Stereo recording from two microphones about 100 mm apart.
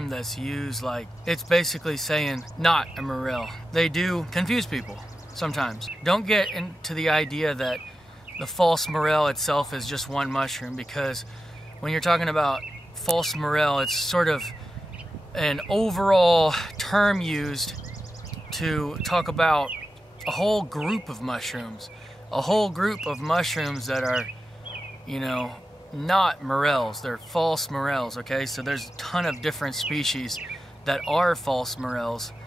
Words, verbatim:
that's used, like, it's basically saying not a Morel. They do confuse people sometimes. Don't get into the idea that the false Morel itself is just one mushroom, because when you're talking about false Morel, it's sort of an overall term used to talk about a whole group of mushrooms. A whole group of mushrooms that are, you know, not Morels. They're false Morels, okay? So there's a ton of different species that are false Morels.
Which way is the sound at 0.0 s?
Centre (ahead or behind).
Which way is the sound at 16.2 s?
5° left (ahead or behind).